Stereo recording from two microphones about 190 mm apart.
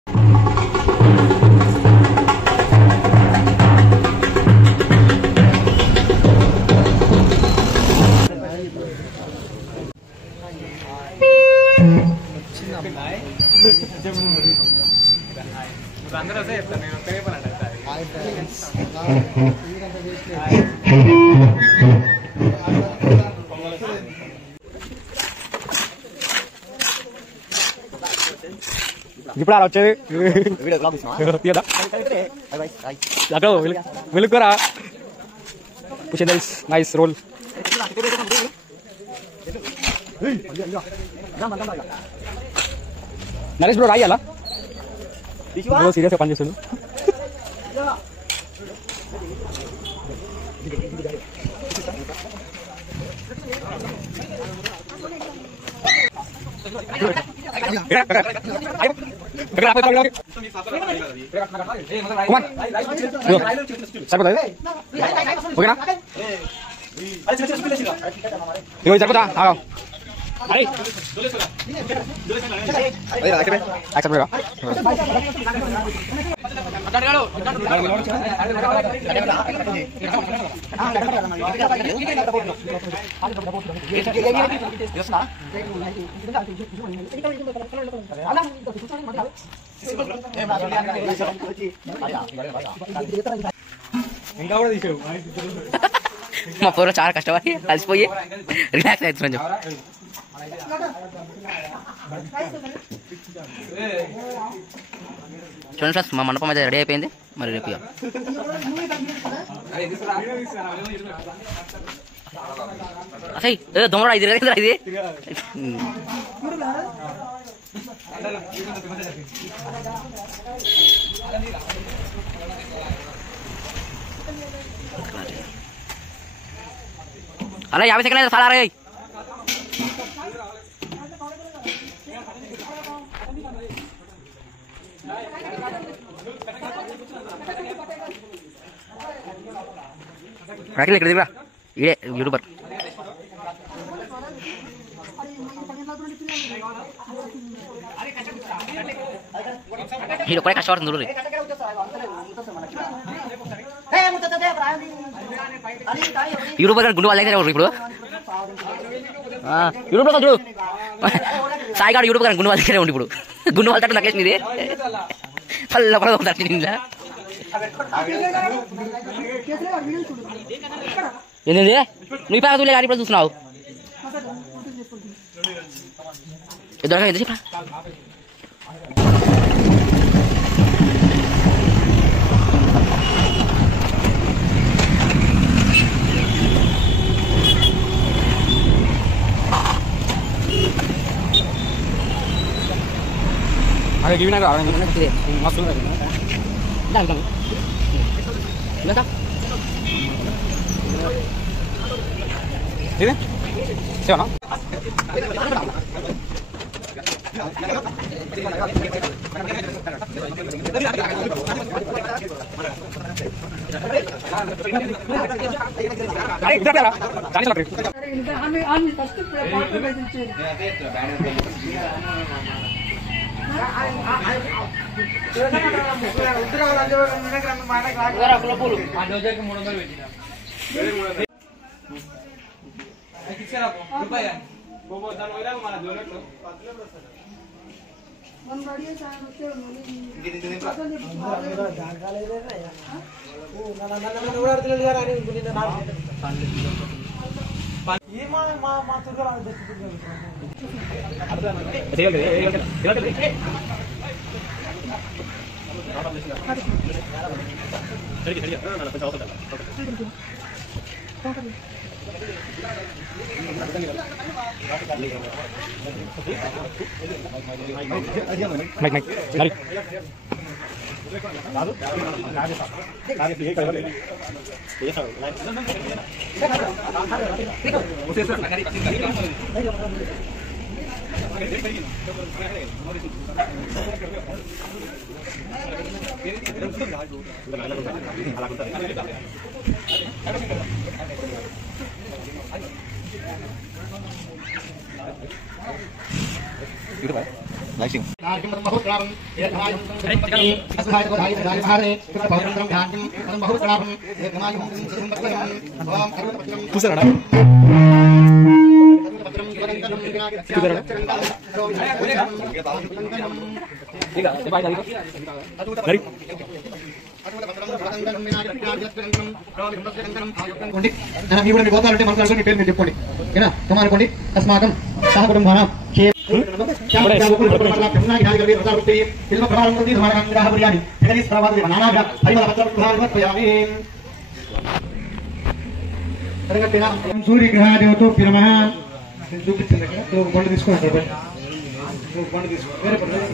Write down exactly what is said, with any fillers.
అందరూ వస్తే చెప్తాను నేను ఒక్కడే పని ఇప్పుడు అలా వచ్చేది వెలుగురా నైస్ రోల్ నరేష్ బ్రో రాయాలా సీరియస్గా పని చేస్తాడు ఓకేనా సరిపోతా ఇంకా కూడా తీసావు మా పూర్వ చాలా కష్టపడి కలిసిపోయి రిలాక్స్ అవుతున్నాను చూడండి ఫ్రెండ్స్ మా మండపం అయితే రెడీ అయిపోయింది మరి రేపు అసలు దొంగ ఇది ఇది అలా యాభై సెకండ్ అయితే సారా రాకిల్ ఇక్కడ దిగురా ఇడే యూట్యూబర్ మీరు ఒక్కడే కష్టపడుతుంది చూడు యూట్యూబర్ గారు గుండు వాళ్ళు అయితే ఇప్పుడు యూట్యూబ్ చూడు సాయి గారు యూట్యూబ్ గారు గుండు వాళ్ళ దగ్గరే ఉండి ఇప్పుడు గుండు వాళ్ళ తట్టు నక్కేసింది ఇది పల్ల పడతాడు ఇంట్లో ఏంటండి నువ్వు పేద చూలే కానీ ఇప్పుడు చూస్తున్నావు ఇద్దరు ఎంత చెప్పా Ada gimana kak? Ada gimana kecil? Masuk lagi. Dah bang. Dah tak? Sini. Siapa? Mike, Mike, lari. Lalu, lari apa? Lari pergi ke mana? Pergi sana. Usir sana. Itu Pak. Langsung. Nah, kita mahu dalam ya hai. Ini asal ko hai dari bahare kita bawa dalam dan kita mahu dalam ya kemayu sempat dalam dalam karena pusat ada. Tiga, cepat dari. Dari. पंडित जहाँ भी बड़े बहुत सारे मर्द लड़कों निपेल में जब पंडित है ना तुम्हारे पंडित अस्माकम साह कुटुंब भाना खेल क्या क्या वो कुछ मतलब कितना इधर करके रसा रुपये फिल्म प्रभाव करती हमारे काम रहा बुरियानी लेकिन इस प्रभाव से बनाना भी हरी वाला बच्चा प्रभाव मत यानी तरंग तेरा सूर्य ग्रह देव तो फिर महा जो कितने तो पंडित इसको है पंडित इसको मेरे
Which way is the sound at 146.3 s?
Centre (ahead or behind).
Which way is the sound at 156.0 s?
20° right (ahead or behind).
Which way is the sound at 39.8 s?
10° right (ahead or behind).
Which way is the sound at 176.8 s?
15° right (ahead or behind).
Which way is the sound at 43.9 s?
15° left (ahead or behind).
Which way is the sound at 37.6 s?
10° right (ahead or behind).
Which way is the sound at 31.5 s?
10° right (ahead or behind).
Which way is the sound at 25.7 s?
15° left (ahead or behind).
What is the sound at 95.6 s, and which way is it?
Speech, 5° left (ahead or behind).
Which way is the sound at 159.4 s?
20° left (ahead or behind).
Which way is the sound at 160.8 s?
15° right (ahead or behind).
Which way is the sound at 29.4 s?
10° left (ahead or behind).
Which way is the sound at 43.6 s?
25° left (ahead or behind).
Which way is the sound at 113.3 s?
5° right (ahead or behind).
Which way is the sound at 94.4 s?
35° left (ahead or behind).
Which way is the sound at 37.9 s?
15° right (ahead or behind).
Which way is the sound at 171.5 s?
30° right (ahead or behind).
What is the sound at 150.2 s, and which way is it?
Speech, 5° right (ahead or behind).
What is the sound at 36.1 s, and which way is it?
Speech, centre (ahead or behind).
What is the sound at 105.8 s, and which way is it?
A man's voice, 5° right (ahead or behind).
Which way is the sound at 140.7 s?
15° right (ahead or behind).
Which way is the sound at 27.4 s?
20° left (ahead or behind).